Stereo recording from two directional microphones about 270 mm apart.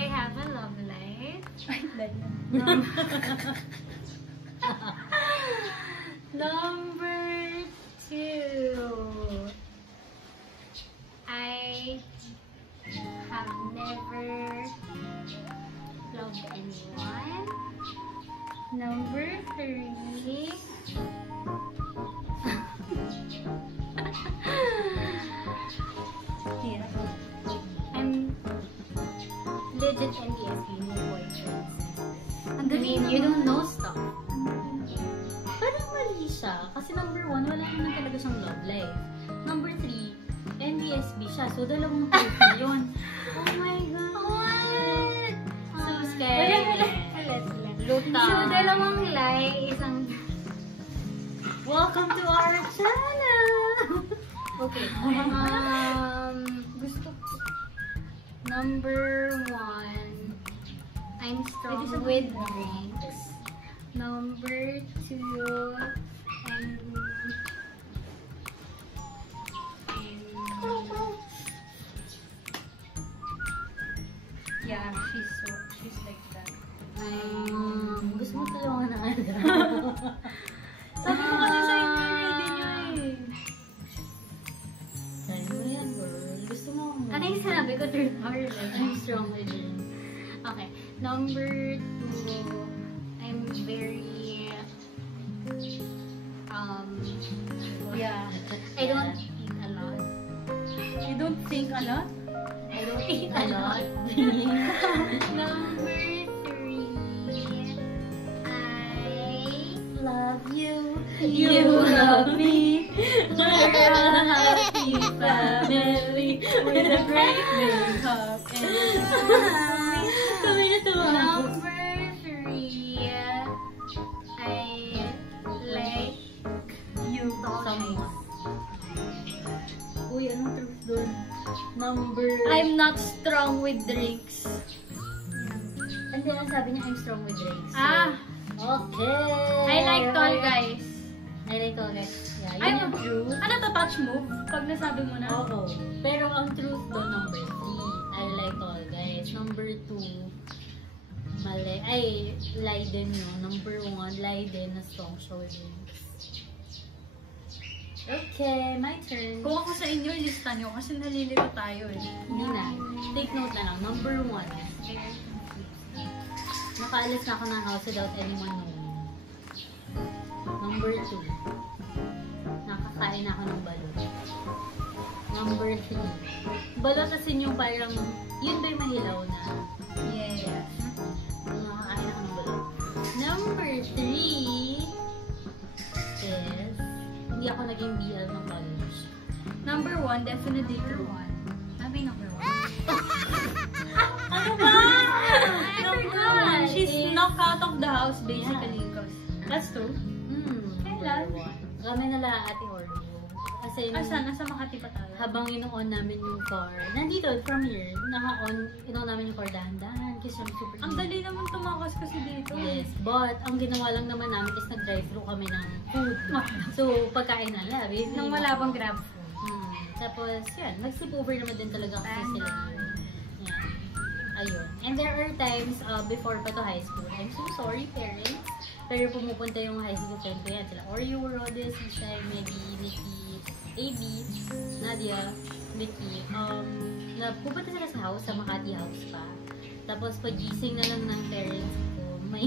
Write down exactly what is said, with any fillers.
I have a love life. Number two. I have never loved anyone. Number three. Yeah. I'm legit envious you know boyfriends. And I mean, you don't know stuff. Parang mali siya. Kasi number one, wala naman talaga siyang love life. Number three, N B S B siya. So, dalawang person yun. Oh my God. What? So scary. Luta. So, dalawang lie, isang... Welcome to our channel! Okay. Um, gusto ko... Number one, I'm strong with drinks. Number two, I'm... Yeah, she's so she's like that. Um, gusto mo tulungan na nga. Sabi ko kasi sa inyo, ready nyo eh. Sabi mo yan, girl. Gusto mo mo. Ano yung sinabi ko? Third hour like, I'm strong with you. Okay. Number two, I'm very um yeah. I don't eat a lot. You don't think a lot? I don't eat a lot. Number three, I love you. You, you love me. We're a happy family with a great big hug. Number three, I like you someone. Uy, anong truth doon? Number... I'm not strong with drinks. And then, sabi niya, I'm strong with drinks. So, ah! Okay! I like tall guys. I like tall guys. Yeah, yun yung truth. Ano to, touch move? Pag nasabi mo na? Oo. Pero ang truth doon, number three. I like tall guys. Number two, mali. Ay, lie din yun. Number one, lie din na strong siya with drinks. Okay, my turn. Kung ako sa inyo, lista nyo kasi nalilito tayo eh. Hindi na. Take note na lang. Number one. Nakaalis na ako ng house without anyone knowing. Number two. Nakakain ako ng balot. Number three. Balot kasi yung parang, yun ba yung mahilaw na? Yeah. Nakakain ako ng balot. Number three is hindi ako naging B L ng college. Number one, definitely number one. Sabi number one. Ano ba? Number one. She's knocked out of the house basically. Yeah. That's true. Hmm. Kailan? Kami nala Ate Oreo. Kasi asa, nasa Makati pa tayo. Habang ino-on namin yung car. Nandito, from here. Naka-on, ino-on namin yung car dahan-dahan. Kasi super ang dali naman tumakas kasi dito. Yes. But, ang ginawa lang naman namin is nag-drive-thru kami ng food. So, pagkain na lang. Nang wala pang grab food. Hmm. Tapos, yan. Nag-sleep over naman din talaga kasi sila. Yan. Ayun. And there are times, uh, before pa to high school, I'm so sorry, parents. Pero pumupunta yung high school friend ko yan. Sila Oreo, Rhodes, Ishay, Maggie, Nikki, A B, Nadia, Nikki. Um, na pupunta sila sa house, sa Makati house pa. Tapos pagising na lang ng parents ko, may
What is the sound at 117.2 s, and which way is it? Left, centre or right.
Speech, centre.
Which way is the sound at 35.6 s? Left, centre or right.
Centre.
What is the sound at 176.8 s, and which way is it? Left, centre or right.
A woman's voice, centre.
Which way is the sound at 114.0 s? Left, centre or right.
Centre.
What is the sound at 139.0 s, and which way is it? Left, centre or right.
A woman's voice, centre.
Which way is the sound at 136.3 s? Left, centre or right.
Centre.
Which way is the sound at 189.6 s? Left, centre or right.
Centre.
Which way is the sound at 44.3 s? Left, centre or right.
Centre.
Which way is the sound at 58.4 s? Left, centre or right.
Centre.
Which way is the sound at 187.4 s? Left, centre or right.
Centre.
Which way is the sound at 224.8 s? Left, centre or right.
Centre.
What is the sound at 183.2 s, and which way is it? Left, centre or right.
Music, centre.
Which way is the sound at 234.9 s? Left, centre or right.
Left.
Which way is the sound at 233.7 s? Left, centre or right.
Centre.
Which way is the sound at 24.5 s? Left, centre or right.
Centre.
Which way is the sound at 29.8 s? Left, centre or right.
Centre.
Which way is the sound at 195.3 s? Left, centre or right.
Centre.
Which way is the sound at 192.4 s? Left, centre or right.
Centre.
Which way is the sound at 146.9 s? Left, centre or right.
Centre.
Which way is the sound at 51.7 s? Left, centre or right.
Centre.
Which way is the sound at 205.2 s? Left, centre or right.
Centre.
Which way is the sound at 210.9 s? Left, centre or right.
Centre.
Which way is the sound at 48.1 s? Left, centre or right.
Centre.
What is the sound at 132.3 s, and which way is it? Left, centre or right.
Music, centre.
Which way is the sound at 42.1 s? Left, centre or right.
Centre.